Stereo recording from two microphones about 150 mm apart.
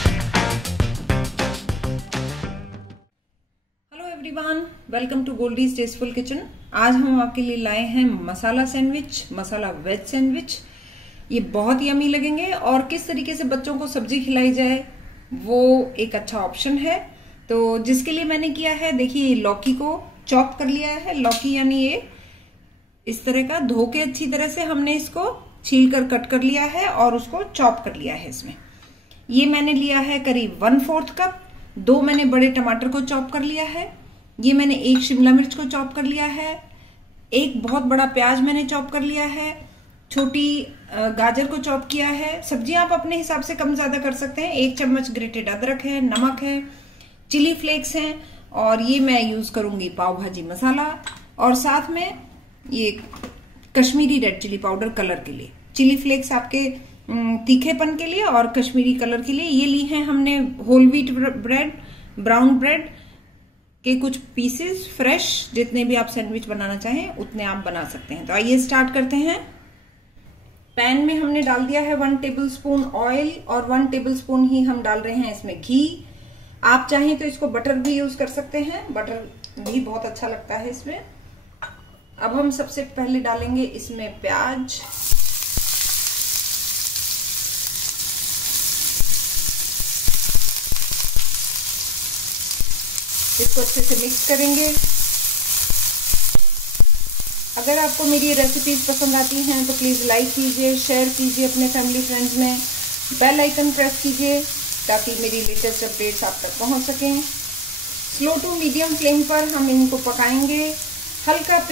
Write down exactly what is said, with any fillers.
Hello everyone, welcome to Goldie's tasteful kitchen. आज हम आपके लिए लाए हैं मसाला सैंडविच, मसाला वेज सैंडविच। ये बहुत यमी लगेंगे और किस तरीके से बच्चों को सब्जी खिलाई जाए वो एक अच्छा ऑप्शन है। तो जिसके लिए मैंने किया है, देखिए लौकी को चॉप कर लिया है। लौकी यानी ये इस तरह का धो के अच्छी तरह से हमने इसको छील कर कट कर लिया है और उसको चॉप कर लिया है। इसमें ये मैंने लिया है करीब वन फोर्थ कप। दो मैंने बड़े टमाटर को चॉप कर लिया है। ये मैंने एक शिमला मिर्च को चॉप कर लिया है। एक बहुत बड़ा प्याज मैंने चॉप कर लिया है। छोटी गाजर को चॉप किया है। सब्जियां आप अपने हिसाब से कम ज्यादा कर सकते हैं। एक चम्मच ग्रेटेड अदरक है, नमक है, चिली फ्लेक्स हैं और ये मैं यूज करूंगी पाव भाजी मसाला और साथ में ये Kashmiri red chilli powder colour के लिए, चिली फ्लेक्स आपके तीखेपन के लिए और कश्मीरी कलर के लिए। ये ली हैं हमने whole wheat bread, brown bread के कुछ पीसेस फ्रेश। जितने भी आप सैंडविच बनाना चाहें उतने आप बना सकते हैं। तो आइए स्टार्ट करते हैं। पैन में हमने डाल दिया है वन टेबलस्पून ऑयल और वन टेबलस्पून ही हम डाल रहे हैं इसमें घी। आप चाहें तो इसको बटर भी यूज कर सकते हैं, बटर भी बहुत अच्छा लगता है इसमें। अब हम सबसे पहले डालेंगे इसमें प्याज। इसको अच्छे से मिक्स करेंगे। अगर आपको मेरी रेसिपीज पसंद आती हैं तो प्लीज लाइक कीजिए, शेयर कीजिए अपने फैमिली फ्रेंड्स में, बेल आइकन प्रेस कीजिए ताकि मेरी लेटेस्ट अपडेट्स आप तक पहुंच सकें। स्लो टू मीडियम फ्लेम पर हम इनको पकाएंगे। हल्का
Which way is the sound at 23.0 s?
40° right (ahead or behind).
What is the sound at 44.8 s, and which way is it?
A woman's voice, 45° right (ahead or behind).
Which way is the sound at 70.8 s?
45° right (ahead or behind).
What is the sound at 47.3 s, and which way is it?
A woman's voice, 40° right (ahead or behind).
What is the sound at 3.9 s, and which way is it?
A woman's voice, 50° right (ahead or behind).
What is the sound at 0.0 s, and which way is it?
Music, centre (ahead or behind).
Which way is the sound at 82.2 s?
65° right (ahead or behind).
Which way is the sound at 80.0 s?
50° right (ahead or behind).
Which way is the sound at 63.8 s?
40° right (ahead or behind).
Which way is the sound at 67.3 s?
45° right (ahead or behind).